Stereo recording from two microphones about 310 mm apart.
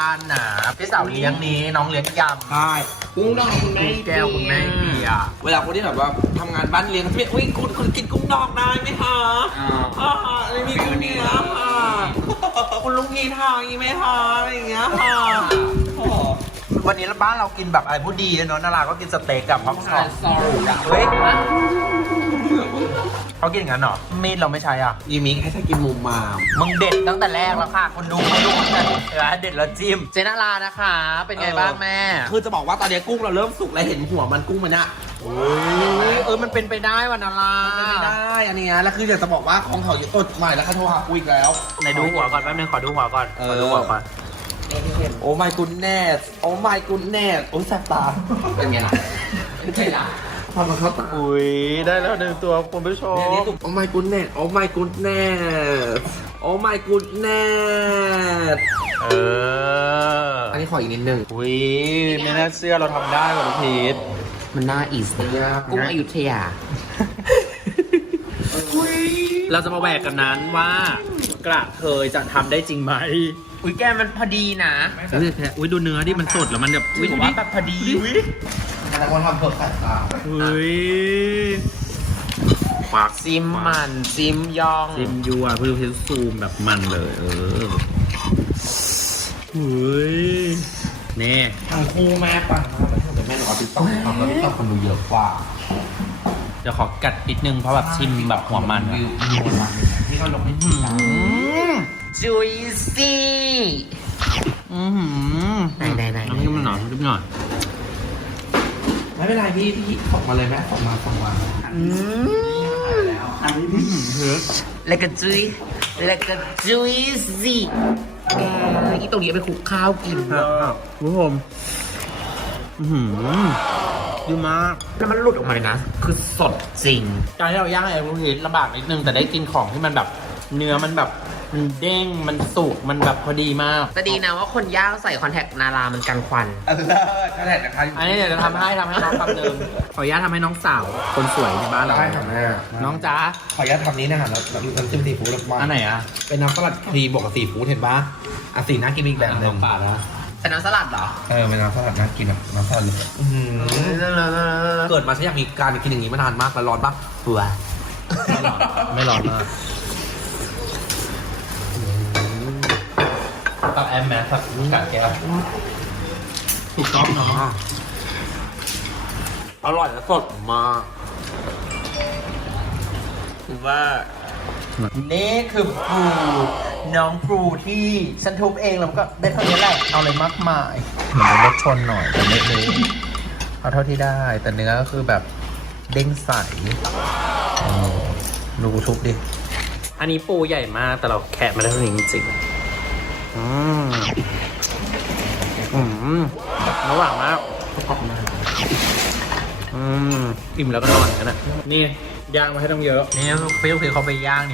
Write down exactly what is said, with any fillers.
อันน่ะพี่สาวเลี้ยงนี้น้องเลี้ยงยำใช่กุ้งดองคุณแม่แก้วคุณแม่เบียร์เวลาคนที่แบบว่าทำงานบ้านเลี้ยงเขาจะอุ้ยคุณคุณกินกุ้งดองได้ไหมคะอ่าไม่มีกุ้งเนื้อค่ะคุณลุงยีทางยีไหมคะอะไรอย่างเงี้ยค่ะวันนี้บ้านเรากินแบบอะไรผู้ดีเนาะนาราก็กินสเต็กกับพ็อกซอนเฮ้ยเขากินอย่างนั้นเหรอมีดเราไม่ใช่อ่ะยีมิกให้ถ้ากินมุมมามึงเด็ดตั้งแต่แรกแล้วค่ะคนดูไม่รู้นะเด็ดแล้วจิ้มเจนารานะคะเป็นไงบ้างแม่คือจะบอกว่าตอนนี้กุ้งเราเริ่มสุกแล้วเห็นหัวมันกุ้งมันอะเออมันเป็นไปได้วันนาราเป็นไปได้อันนี้แล้วคืออยากจะบอกว่าของเขาอยู่ต้นใหม่แล้วค่ะโทรหากูอีกแล้วไหนดูหัวก่อนแป๊บนึงขอดูหัวก่อนขอดูหัวก่อนโอ้ my goodness โอ้ my goodness โอ้แสบตาเป็นไงล่ะไม่ใช่ล่ะพอมาเข้าตาอุ้ยได้แล้วหนึ่งตัวคุณผู้ชมโอ้ my goodness โอ้ my goodness โอ้ my goodness เอออันนี้ขออีกนิดนึงอุ้ยไม่น่าเชื่อเราทำได้กับพีทมันน่าอีสเนี่ยกุ้งอยุธยาเราจะมาแหวกกันนั้นว่ากระเทยจะทำได้จริงไหมอุ้ยแกมันพอดีนะอุ้ยดูเนื้อที่มันสดแล้วมันแบบอุ้ยว่าแบบพอดีอุ้ยแต่คนทำเผือกใส่ตาอุ้ยปากซิมมันซิมยองซิมยัวเพื่อเพื่อซูมแบบมันเลยเอออุ้ยนี่ทางคู่แม่ปังมากเลยแต่แม่หนูเอาติ๊กต๊อกทำแล้วติ๊กต๊อกคนดูเยอะกว่าเดี๋ยวขอกัดนิดนึงเพราะแบบชิมแบบหัวมันที่เขาลงให้ดูจุยซี่อือหือไหนไหนไหนน้ำจิ้มมันหน่อยนิดหน่อยไม่เป็นไรพี่พี่ส่งมาเลยแม่ส่งมาส่งมาอืมอันนี้พี่เฮ้ยแล้วก็จุยแล้วก็จุยซี่แกอีตรงนี้ไปคลุกข้าวกินครับคุณผู้ชมอือหือดูมากแล้วมันหลุดออกมาเลยนะคือสดจริงการที่เราย่างไอ้พวกนี้ลำบากนิดนึงแต่ได้กินของที่มันแบบเนื้อมันแบบมันเด้งมันสุกมันแบบพอดีมากแต่ดีนะว่าคนย่างใส่คอนแทคนารามันกันควันเออคอนแทคนะคะอันนี้เดี๋ยวจะทำให้ทำให้น้องคำเดิมขออนุญาตทำให้น้องสาวคนสวยในบ้านเราได้ทำแม่น้องจ้าขออนุญาตทำนี้นะคะแล้วน้ำจิ้มซีฟู้ดมาอันไหนอ่ะเป็นน้ำสลัดครีมบวกกับซีฟู้ดเห็นปะอ่ะสีน่ากินอีกแบบนึงป่านะแต่น้ำสลัดเหรอเออเป็นน้ำสลัดน่ากินอ่ะน้ำสลัดเกิดมาฉันอยากมีการกินอย่างนี้มานานมากแล้วร้อนปะตัวไม่ร้อนมากตักแอมแมสตักกัดแก้วถูกต้องเนาะอร่อยและสดมากคือว่านี่คือปูน้องปูที่ฉันทุบเองแล้วก็ได้เท่านี้แหละเอาเลยมากมายเหมือนรถชนหน่อยแต่ไม่เลยเอาเท่าที่ได้แต่เนื้อก็คือแบบเด้งใสดูทุบดิอันนี้ปูใหญ่มากแต่เราแคะมาได้เท่านี้จริงอืมอืมระหว่างมากขอบมากอืมอิ่มแล้วก็นอนกันนะนี่ย่างมาให้ต้องเยอะนี่เปรี้ยวๆเขาไปย่าง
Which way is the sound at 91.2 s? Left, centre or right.
Centre.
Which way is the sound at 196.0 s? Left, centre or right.
Centre.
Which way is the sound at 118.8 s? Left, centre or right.
Centre.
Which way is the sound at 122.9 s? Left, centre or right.
Centre.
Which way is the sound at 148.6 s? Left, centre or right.
Left.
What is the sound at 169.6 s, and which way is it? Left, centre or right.
Speech, centre.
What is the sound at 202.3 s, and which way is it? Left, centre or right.
Speech, centre.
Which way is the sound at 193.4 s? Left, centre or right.
Centre.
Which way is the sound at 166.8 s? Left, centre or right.
Centre.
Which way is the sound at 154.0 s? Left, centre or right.
Centre.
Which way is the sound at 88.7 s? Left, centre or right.
Centre.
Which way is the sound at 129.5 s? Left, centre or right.
Centre.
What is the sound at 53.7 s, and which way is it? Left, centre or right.
Speech, centre.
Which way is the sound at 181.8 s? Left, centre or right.
Centre.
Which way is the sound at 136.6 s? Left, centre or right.
Left.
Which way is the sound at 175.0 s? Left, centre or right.
Centre.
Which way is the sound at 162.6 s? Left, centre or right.
Centre.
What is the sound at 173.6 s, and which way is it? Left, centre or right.
Speech, right.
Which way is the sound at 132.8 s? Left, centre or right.
Centre.